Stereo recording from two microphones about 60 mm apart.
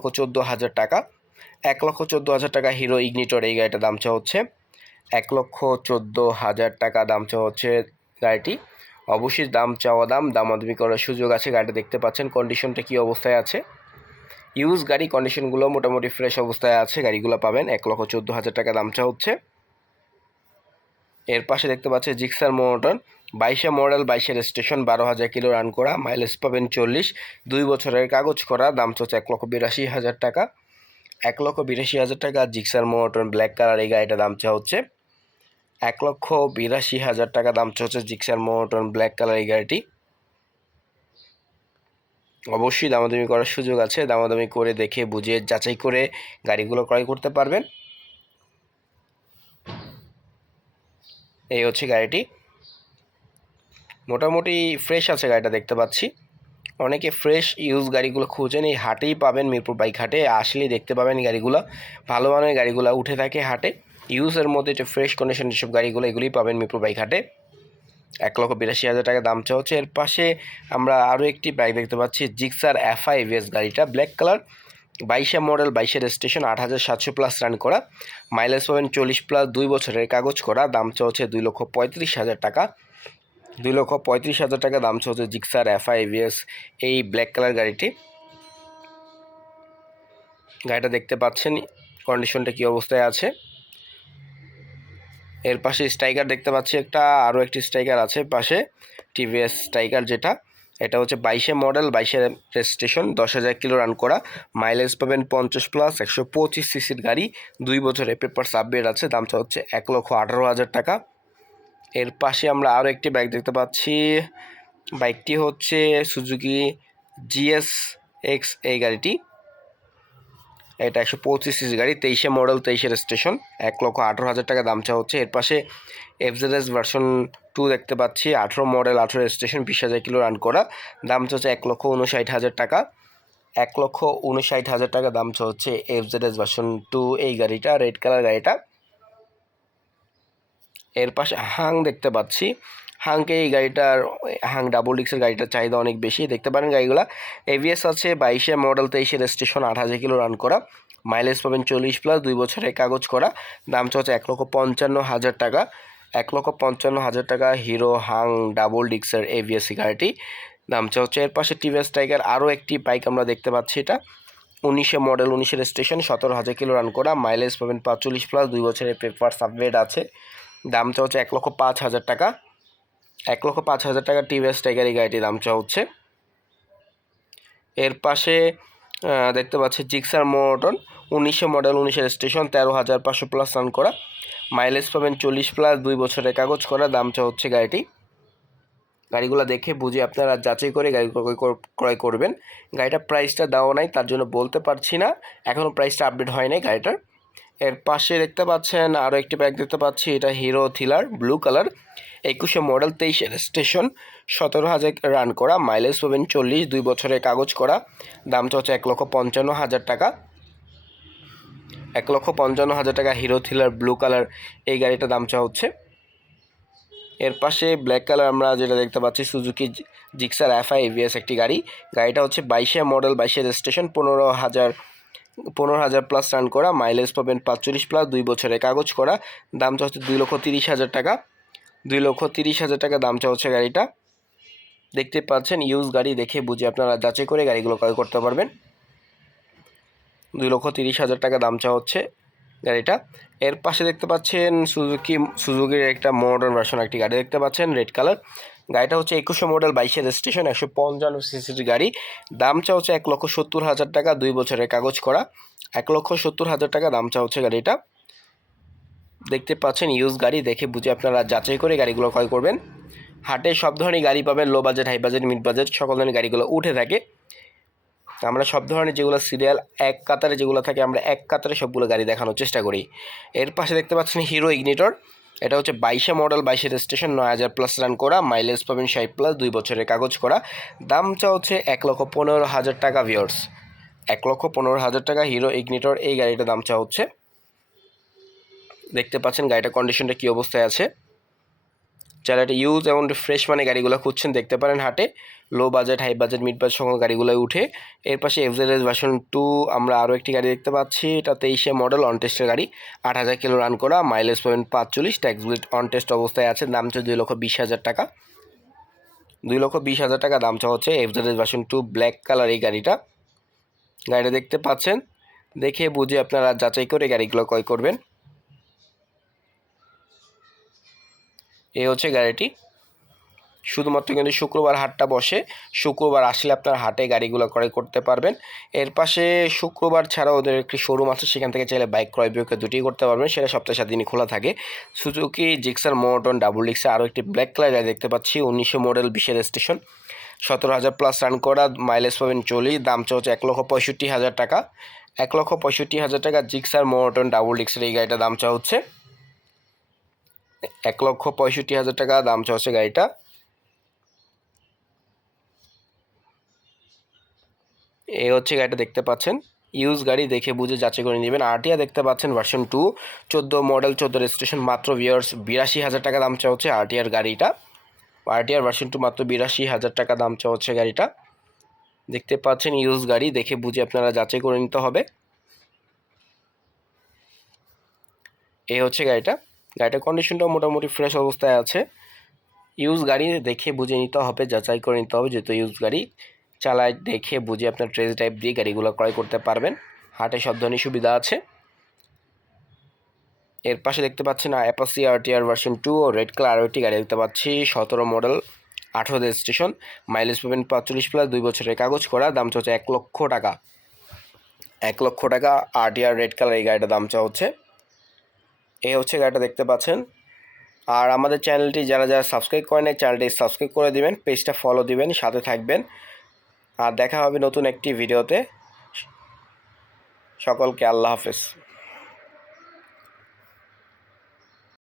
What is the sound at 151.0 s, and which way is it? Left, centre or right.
Speech, left.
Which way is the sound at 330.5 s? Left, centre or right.
Centre.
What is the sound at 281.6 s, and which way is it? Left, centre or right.
Speech, left.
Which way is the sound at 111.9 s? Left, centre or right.
Centre.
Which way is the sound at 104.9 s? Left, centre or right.
Left.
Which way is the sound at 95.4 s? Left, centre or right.
Centre.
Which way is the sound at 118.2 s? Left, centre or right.
Centre.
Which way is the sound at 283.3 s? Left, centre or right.
Left.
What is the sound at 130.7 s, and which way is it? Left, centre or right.
Speech, centre.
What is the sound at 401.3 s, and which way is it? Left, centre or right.
Speech, left.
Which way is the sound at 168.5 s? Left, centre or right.
Left.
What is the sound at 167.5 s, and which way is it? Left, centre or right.
Speech, left.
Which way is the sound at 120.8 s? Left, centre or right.
Centre.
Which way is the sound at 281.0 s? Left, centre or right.
Left.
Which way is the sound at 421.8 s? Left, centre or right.
Left.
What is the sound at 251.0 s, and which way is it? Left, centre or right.
Speech, centre.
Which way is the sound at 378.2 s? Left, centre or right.
Centre.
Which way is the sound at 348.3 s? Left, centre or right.
Left.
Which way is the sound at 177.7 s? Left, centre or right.
Centre.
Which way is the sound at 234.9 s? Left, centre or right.
Centre.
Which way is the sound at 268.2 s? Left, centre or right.
Left.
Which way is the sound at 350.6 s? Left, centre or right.
Left.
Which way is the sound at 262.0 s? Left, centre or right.
Left.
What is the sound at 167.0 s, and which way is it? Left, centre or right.
Speech, centre.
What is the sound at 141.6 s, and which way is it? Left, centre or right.
Speech, left.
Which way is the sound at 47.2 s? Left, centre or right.
Left.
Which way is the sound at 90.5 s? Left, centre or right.
Centre.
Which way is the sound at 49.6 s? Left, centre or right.
Centre.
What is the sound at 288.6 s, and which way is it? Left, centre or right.
Speech, left.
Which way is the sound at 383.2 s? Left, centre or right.
Left.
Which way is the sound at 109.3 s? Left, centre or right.
Left.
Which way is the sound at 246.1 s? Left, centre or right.
Left.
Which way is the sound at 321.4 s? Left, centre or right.
Centre.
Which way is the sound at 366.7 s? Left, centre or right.
Centre.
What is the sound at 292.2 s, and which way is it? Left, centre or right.
Speech, centre.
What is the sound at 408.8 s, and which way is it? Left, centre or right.
Speech, left.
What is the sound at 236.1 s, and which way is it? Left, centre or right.
Speech, left.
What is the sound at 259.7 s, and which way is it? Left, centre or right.
Speech, centre.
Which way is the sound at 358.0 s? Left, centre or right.
Centre.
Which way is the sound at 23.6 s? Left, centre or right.
Left.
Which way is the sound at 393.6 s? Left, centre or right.
Left.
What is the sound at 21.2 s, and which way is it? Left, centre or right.
Speech, centre.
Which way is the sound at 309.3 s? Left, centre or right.
Left.